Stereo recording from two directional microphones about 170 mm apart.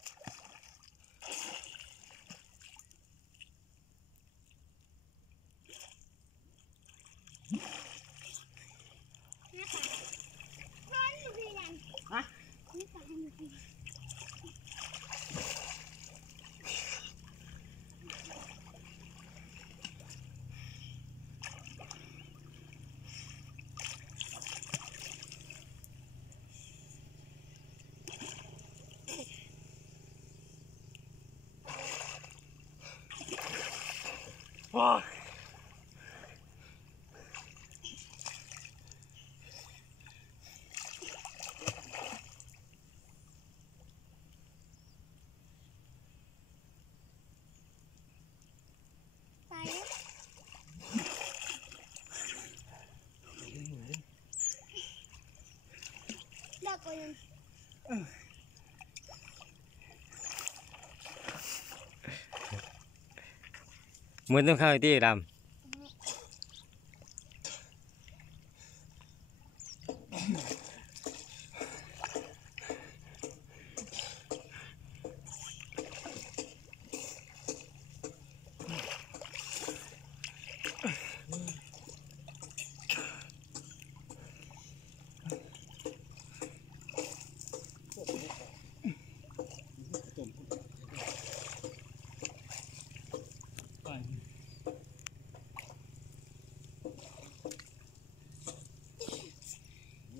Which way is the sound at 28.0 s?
45° right (ahead or behind).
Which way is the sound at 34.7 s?
10° right (ahead or behind).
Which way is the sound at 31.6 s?
10° left (ahead or behind).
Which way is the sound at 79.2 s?
5° right (ahead or behind).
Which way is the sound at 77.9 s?
65° left (ahead or behind).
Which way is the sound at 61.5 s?
20° right (ahead or behind).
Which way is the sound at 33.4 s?
5° right (ahead or behind).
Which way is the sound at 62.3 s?
5° right (ahead or behind).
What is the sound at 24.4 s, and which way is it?
Trickle, 20° right (ahead or behind).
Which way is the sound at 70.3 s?
35° left (ahead or behind).